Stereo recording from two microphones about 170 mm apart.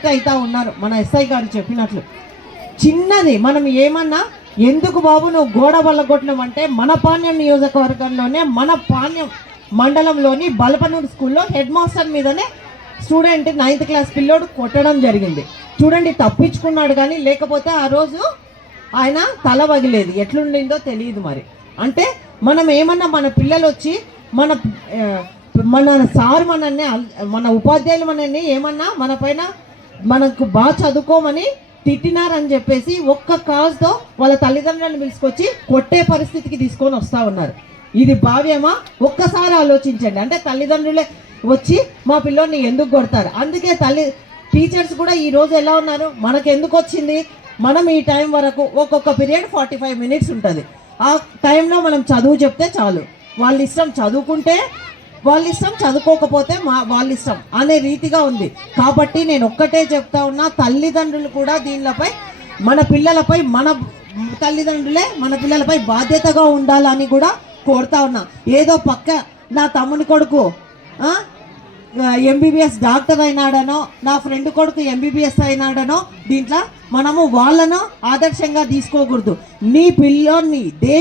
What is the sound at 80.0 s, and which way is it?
A woman's voice, 45° left (ahead or behind).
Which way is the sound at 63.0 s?
25° left (ahead or behind).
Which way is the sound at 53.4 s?
25° left (ahead or behind).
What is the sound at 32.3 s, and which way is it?
A woman's voice, 25° left (ahead or behind).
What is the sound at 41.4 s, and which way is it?
A woman's voice, 45° left (ahead or behind).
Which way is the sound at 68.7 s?
30° left (ahead or behind).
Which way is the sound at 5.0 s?
30° left (ahead or behind).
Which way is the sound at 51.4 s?
45° left (ahead or behind).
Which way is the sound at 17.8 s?
25° left (ahead or behind).